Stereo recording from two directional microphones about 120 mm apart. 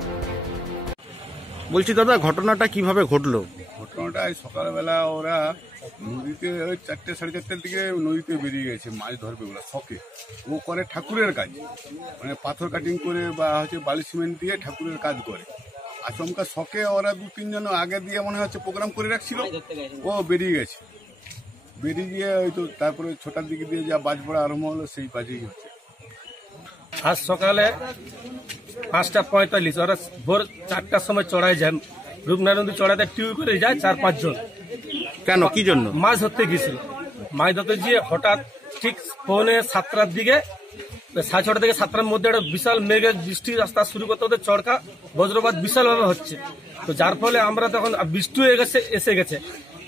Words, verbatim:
বলছি দাদা, ঘটনাটা কিভাবে ঘটলো? ঘটনাটা সকালবেলা ওরা নদীতে ওই চারটে সাড়ে চারটের দিকে নদীতে বেরিয়ে গেছে মাছ ধরবে ওরা শখে। ও করে ঠাকুরের কাজ, মানে পাথর কাটিং করে বা হচ্ছে বালি সিমেন্ট দিয়ে ঠাকুরের কাজ করে। আচমকা শখে ওরা দু তিনজন আগে দিয়ে মনে হচ্ছে প্রোগ্রাম করে রাখছিল, ও বেরিয়ে গেছে। বেরিয়ে গিয়ে হয়তো তারপরে ছটার দিকে দিয়ে যা বাজ পড়া আরম্ভ হলো, সেই বাজেই হচ্ছে। আজ সকালে পাঁচটা পঁয়তাল্লিশ ওরা ভোর চারটার সময় চড়াই যায়, রূপনা নদী চড়াতে টিউ করে যায় চার পাঁচজন। কেন, কি জন্য? মাছ ধরতে গেছিল। মাছ ধরতে গিয়ে হঠাৎ ঠিক পৌনে সাতটার দিকে, সাড়ে ছটা থেকে সাতটার মধ্যে একটা বিশাল মেঘের বৃষ্টি রাস্তা শুরু করতে হতে চড়কা বজ্রপাত বিশাল ভাবে হচ্ছে। তো যার ফলে আমরা তখন বৃষ্টি হয়ে গেছে এসে গেছে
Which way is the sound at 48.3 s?
10° right (ahead or behind).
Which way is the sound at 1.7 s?
5° right (ahead or behind).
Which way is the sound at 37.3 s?
5° right (ahead or behind).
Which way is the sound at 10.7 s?
10° right (ahead or behind).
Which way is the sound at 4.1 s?
15° right (ahead or behind).